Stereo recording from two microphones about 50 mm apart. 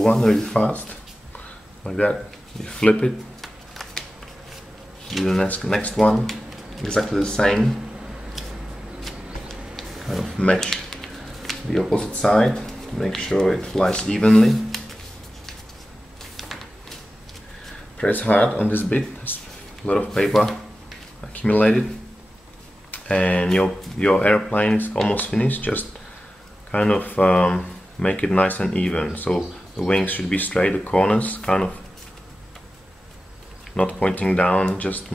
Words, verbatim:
One really fast, like that. You flip it, do the next next one, exactly the same. Kind of match the opposite side to make sure it flies evenly. Press hard on this bit. There's a lot of paper accumulated, and your your airplane is almost finished. Just kind of um, make it nice and even. So the wings should be straight, the corners kind of not pointing down, just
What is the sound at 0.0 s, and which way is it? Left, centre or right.
Speech, centre.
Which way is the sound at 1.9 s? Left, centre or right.
Centre.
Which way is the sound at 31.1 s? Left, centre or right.
Left.